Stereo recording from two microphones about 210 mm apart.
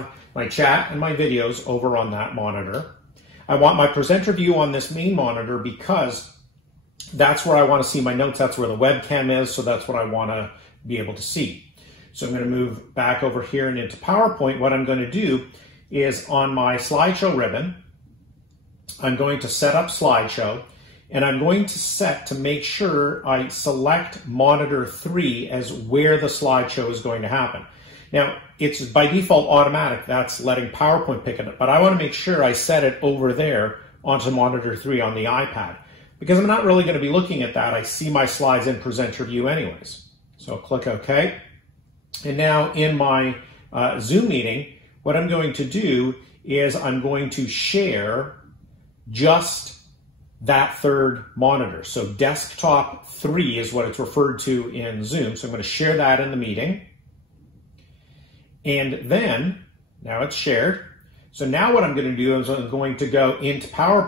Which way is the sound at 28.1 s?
30° left (ahead or behind).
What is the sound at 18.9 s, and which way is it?
Speech, 30° left (ahead or behind).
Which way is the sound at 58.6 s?
30° left (ahead or behind).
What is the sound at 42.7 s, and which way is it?
Speech, 30° left (ahead or behind).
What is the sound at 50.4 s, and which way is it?
Speech, 30° left (ahead or behind).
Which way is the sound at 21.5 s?
30° left (ahead or behind).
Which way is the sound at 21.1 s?
30° left (ahead or behind).